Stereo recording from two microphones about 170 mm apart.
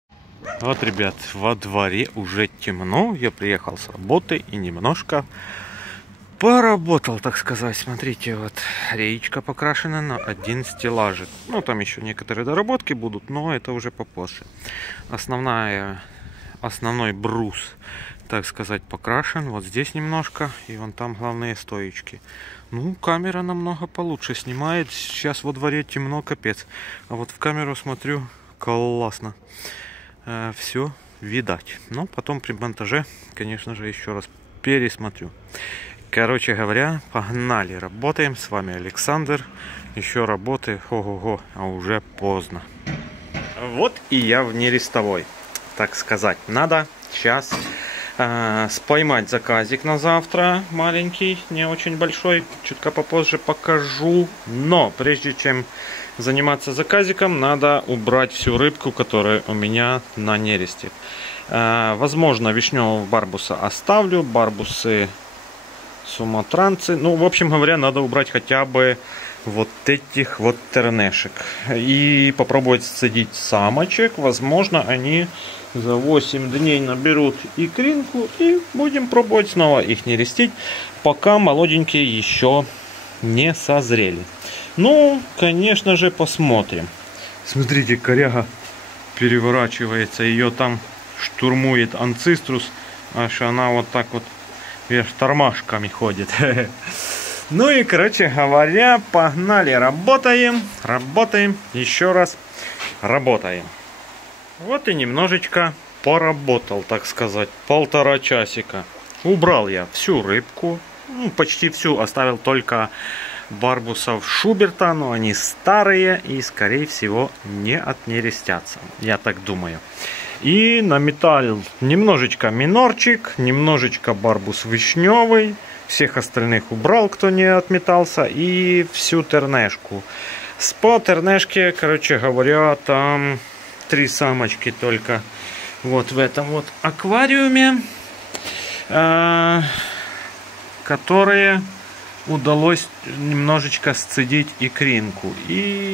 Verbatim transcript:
Вот, ребят, во дворе уже темно. Я приехал с работы и немножко поработал, так сказать. Смотрите, вот реечка покрашена на один стеллажик. Ну, там еще некоторые доработки будут, но это уже попозже. Основная, основной брус, так сказать, покрашен. Вот здесь немножко, и вон там главные стоечки. Ну, камера намного получше снимает. Сейчас во дворе темно, капец. А вот в камеру смотрю, классно. Э, все видать. Но потом при монтаже, конечно же, еще раз пересмотрю. Короче говоря, погнали. Работаем. С вами Александр. Еще работы. Ого-го, а уже поздно. Вот и я в нерестовой. Так сказать, надо сейчас э, споймать заказик на завтра. Маленький, не очень большой. Чутка попозже покажу. Но прежде чем заниматься заказиком, надо убрать всю рыбку, которая у меня на нересте. Э, возможно, вишневого барбуса оставлю. Барбусы суматранцы. Ну, в общем говоря, надо убрать хотя бы вот этих вот тернешек. И попробовать сцедить самочек. Возможно, они за восемь дней наберут икринку. И будем пробовать снова их нерестить. Пока молоденькие еще не созрели. Ну, конечно же, посмотрим. Смотрите, коряга переворачивается. Ее там штурмует анциструс. Аж она вот так вот вверх тормашками ходит. Ну и, короче говоря, погнали. Работаем, работаем, еще раз работаем. Вот и немножечко поработал, так сказать, полтора часика. Убрал я всю рыбку, ну, почти всю, оставил только барбусов Шуберта, но они старые и, скорее всего, не отнерестятся, я так думаю. И наметал немножечко минорчик, немножечко барбус вишневый. Всех остальных убрал, кто не отметался. И всю тернешку. По тернешке, короче говоря, там три самочки только вот в этом вот аквариуме, э, которые удалось немножечко сцедить икринку. И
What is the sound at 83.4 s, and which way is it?
Speech, 35° left (ahead or behind).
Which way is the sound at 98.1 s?
15° left (ahead or behind).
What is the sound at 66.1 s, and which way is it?
Speech, 35° left (ahead or behind).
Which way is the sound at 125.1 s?
20° left (ahead or behind).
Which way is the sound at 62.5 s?
30° left (ahead or behind).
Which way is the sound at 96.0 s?
10° right (ahead or behind).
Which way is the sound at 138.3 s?
30° left (ahead or behind).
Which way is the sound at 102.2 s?
15° left (ahead or behind).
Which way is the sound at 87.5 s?
20° left (ahead or behind).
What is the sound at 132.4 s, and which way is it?
Speech, 5° left (ahead or behind).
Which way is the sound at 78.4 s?
25° left (ahead or behind).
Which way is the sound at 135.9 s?
25° left (ahead or behind).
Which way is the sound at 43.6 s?
10° left (ahead or behind).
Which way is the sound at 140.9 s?
5° left (ahead or behind).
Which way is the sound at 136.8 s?
5° left (ahead or behind).